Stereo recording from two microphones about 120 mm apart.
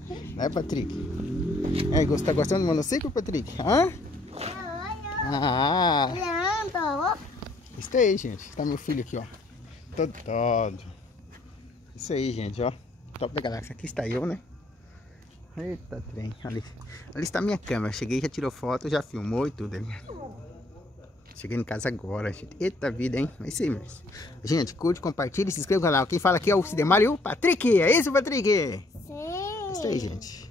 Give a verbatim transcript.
Né, Patrick? É, tá gostando do monociclo, Patrick? Hã? Ah! Isso aí, gente. Tá meu filho aqui, ó. Todo, todo. Isso aí, gente, ó. Top da galáxia. Aqui está eu, né? Eita, trem. Ali, ali está a minha câmera. Cheguei, já tirou foto, já filmou e tudo. Cheguei em casa agora, gente. Eita vida, hein? É isso aí, mesmo. Gente, curte, compartilha e se inscreva no canal. Quem fala aqui é o Cidemar e o Patrick. É isso, Patrick? Sim. Isso aí, gente.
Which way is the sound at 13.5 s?
25° left (ahead or behind).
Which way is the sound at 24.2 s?
30° left (ahead or behind).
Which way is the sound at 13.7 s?
10° left (ahead or behind).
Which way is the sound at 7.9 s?
90° left.